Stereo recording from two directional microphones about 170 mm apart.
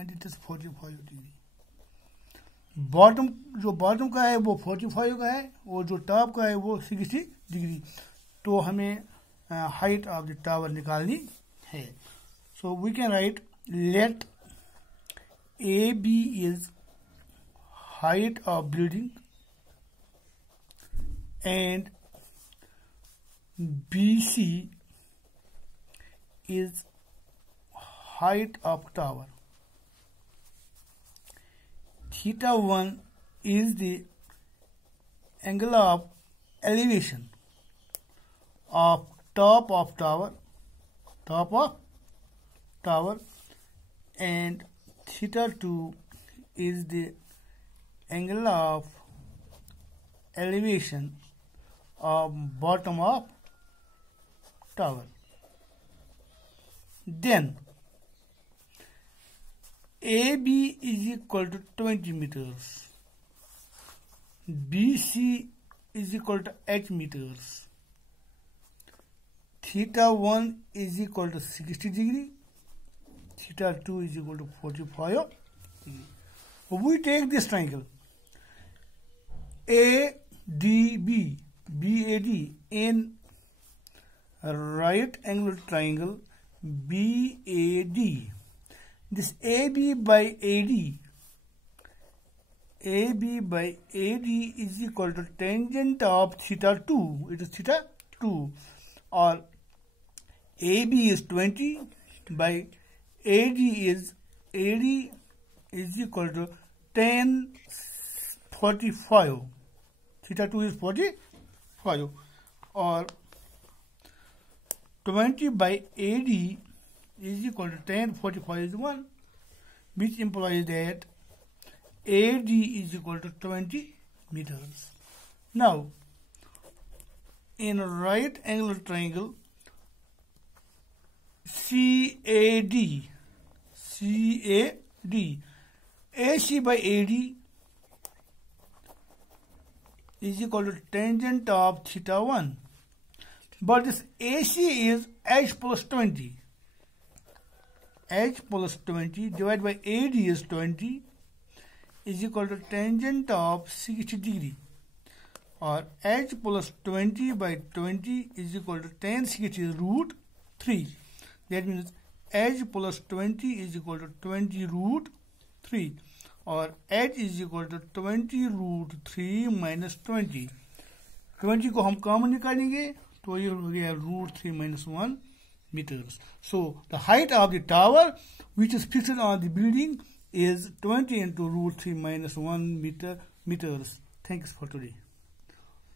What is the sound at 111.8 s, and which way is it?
Speech, centre (ahead or behind).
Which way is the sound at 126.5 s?
5° left (ahead or behind).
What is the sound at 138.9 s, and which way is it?
Writing, centre (ahead or behind).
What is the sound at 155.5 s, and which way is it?
Speech, centre (ahead or behind).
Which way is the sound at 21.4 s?
10° left (ahead or behind).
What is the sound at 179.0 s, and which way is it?
Speech, 15° left (ahead or behind).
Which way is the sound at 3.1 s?
20° left (ahead or behind).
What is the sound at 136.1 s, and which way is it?
Speech, 5° left (ahead or behind).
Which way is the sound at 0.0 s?
20° left (ahead or behind).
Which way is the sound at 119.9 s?
10° left (ahead or behind).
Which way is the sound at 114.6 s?
5° left (ahead or behind).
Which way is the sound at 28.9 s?
10° left (ahead or behind).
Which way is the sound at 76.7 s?
15° left (ahead or behind).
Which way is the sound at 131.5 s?
10° left (ahead or behind).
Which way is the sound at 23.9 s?
10° left (ahead or behind).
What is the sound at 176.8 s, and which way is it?
Speech, 60° left (ahead or behind).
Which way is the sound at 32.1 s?
10° left (ahead or behind).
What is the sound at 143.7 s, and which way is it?
A woman's voice, 10° left (ahead or behind).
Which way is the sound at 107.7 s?
15° left (ahead or behind).